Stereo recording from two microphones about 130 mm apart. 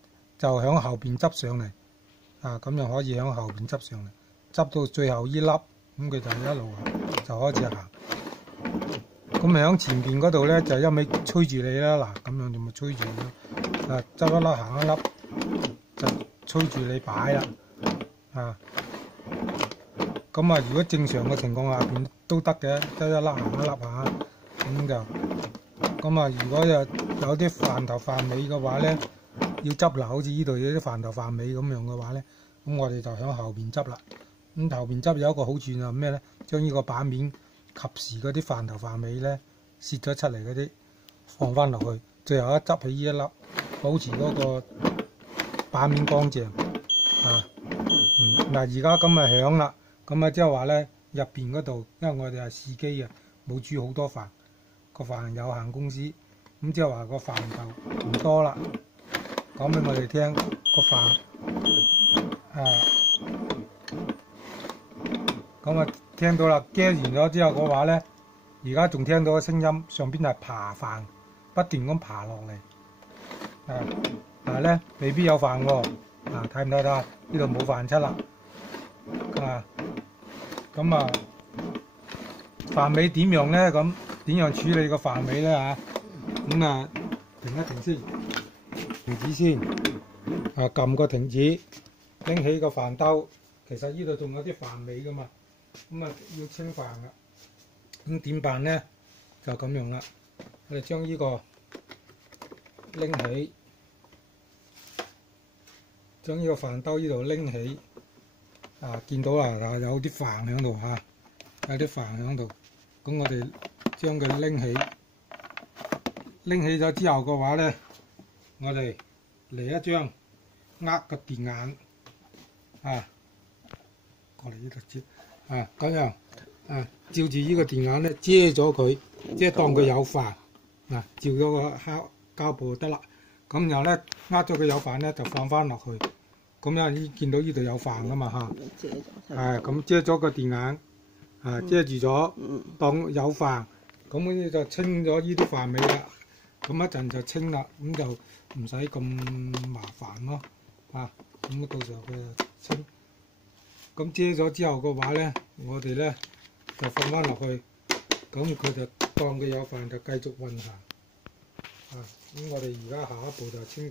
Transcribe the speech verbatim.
就響後邊執上嚟啊，咁又可以響後邊執上嚟，執到最後依粒，咁佢就一路就開始行。咁響前邊嗰度咧就一味吹住你啦，嗱咁樣就咪吹住你咯，啊執一粒行一粒就吹住你擺啦，啊咁啊如果正常嘅情況下邊都得嘅，得一粒行一粒嚇，咁就咁啊如果有有啲飯頭飯尾嘅話咧，要執啦，好似呢度有啲飯頭飯尾咁樣嘅話咧，咁我哋就響後邊執啦。咁後邊執有一個好處就係咩咧？將呢個版面及時嗰啲飯頭飯尾咧蝕咗出嚟嗰啲放翻落去，最後一執起呢一粒，保持嗰個版面乾淨啊。嗯，嗱而家咁啊響啦，咁啊即係話咧入邊嗰度，因為我哋係試機嘅，冇煮好多飯，個飯有限公司，咁即係話個飯頭唔多啦。講俾我哋聽個飯，誒，咁啊聽到啦，驚完咗之後嘅話咧，而家仲聽到個聲音，上邊係爬飯，不斷咁爬落嚟，啊，但係咧未必有飯喎，啊睇唔睇到啊？呢度冇飯出啦，啊，咁啊飯尾點樣咧？咁點樣處理個飯尾咧？嚇，咁啊停一停先。停止先，啊撳個停止，拎起個飯兜，其實呢度仲有啲飯尾噶嘛，咁啊要清飯噶，咁點辦咧？就咁樣啦，我哋將呢個拎起，將呢個飯兜呢度拎起，啊見到啦，有啲飯喺度嚇，有啲飯喺度，咁我哋將佢拎起，拎起咗之後嘅話咧。我哋嚟一張呃個電眼啊，過嚟呢度接啊，咁樣啊，照住呢個電眼咧遮咗佢，即係當佢有飯嗱，照咗個膠膠布就得啦。咁然後咧呃咗佢有飯咧，就放翻落去。咁樣呢見到呢度有飯噶嘛嚇，係咁遮咗個電眼啊，遮住咗，當有飯，咁呢就清咗呢啲飯尾啦。咁一陣就清啦，咁就唔使咁麻煩咯，啊，咁到時候佢就清。咁遮咗之後嘅話咧，我哋咧就放翻落去，咁佢就當佢有飯就繼續運行。啊，咁我哋而家下一步就清。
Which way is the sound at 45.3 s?
20° left (ahead or behind).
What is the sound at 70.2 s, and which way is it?
Speech, 15° right (ahead or behind).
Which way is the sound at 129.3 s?
65° left (ahead or behind).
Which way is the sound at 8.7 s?
35° left (ahead or behind).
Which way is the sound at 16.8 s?
25° right (ahead or behind).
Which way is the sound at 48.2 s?
25° right (ahead or behind).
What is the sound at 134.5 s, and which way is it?
Speech, 90° left.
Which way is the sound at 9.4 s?
25° right (ahead or behind).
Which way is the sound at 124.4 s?
90° left.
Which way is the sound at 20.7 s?
20° right (ahead or behind).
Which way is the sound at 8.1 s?
25° left (ahead or behind).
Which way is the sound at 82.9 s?
15° right (ahead or behind).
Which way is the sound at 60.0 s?
25° right (ahead or behind).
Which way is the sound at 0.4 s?
25° right (ahead or behind).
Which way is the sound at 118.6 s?
90° left.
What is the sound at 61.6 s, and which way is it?
Vehicle, 15° left (ahead or behind).